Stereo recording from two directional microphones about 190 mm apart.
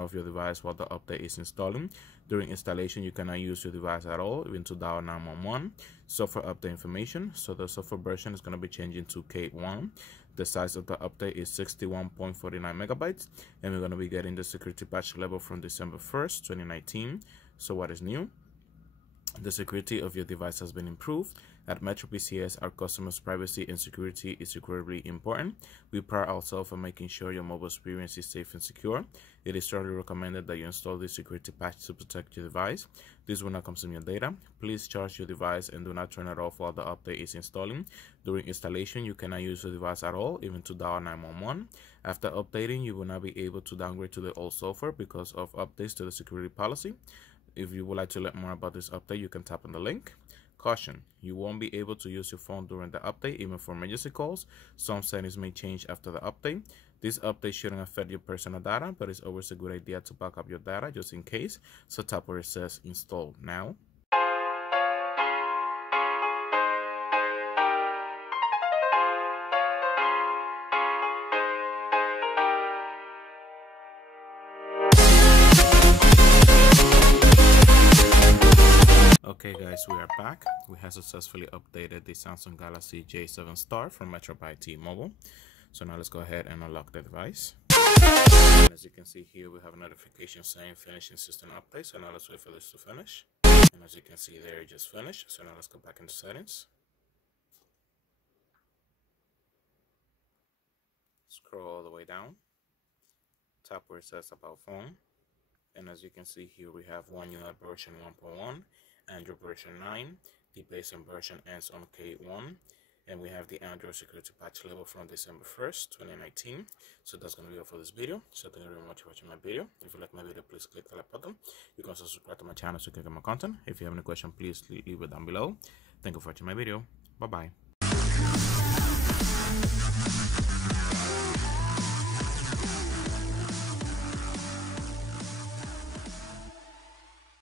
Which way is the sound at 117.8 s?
25° left (ahead or behind).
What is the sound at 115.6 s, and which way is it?
Speech, 25° left (ahead or behind).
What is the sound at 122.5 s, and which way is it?
Speech, 25° left (ahead or behind).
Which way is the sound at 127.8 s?
Centre (ahead or behind).